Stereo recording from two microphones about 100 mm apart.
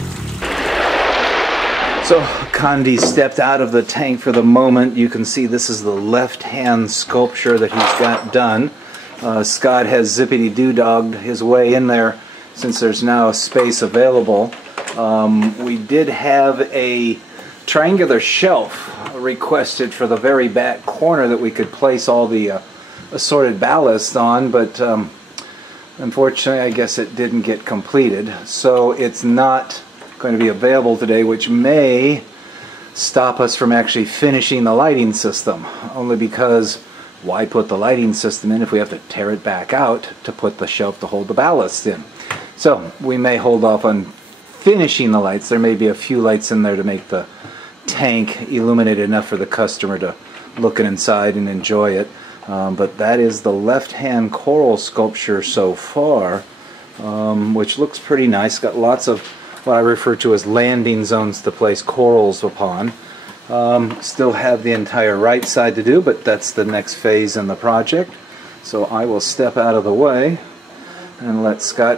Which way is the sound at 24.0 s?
40° right (ahead or behind).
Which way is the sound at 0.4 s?
Centre (ahead or behind).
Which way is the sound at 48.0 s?
45° right (ahead or behind).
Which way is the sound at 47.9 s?
50° right (ahead or behind).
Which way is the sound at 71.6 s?
40° right (ahead or behind).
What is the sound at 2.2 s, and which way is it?
Speech, 35° right (ahead or behind).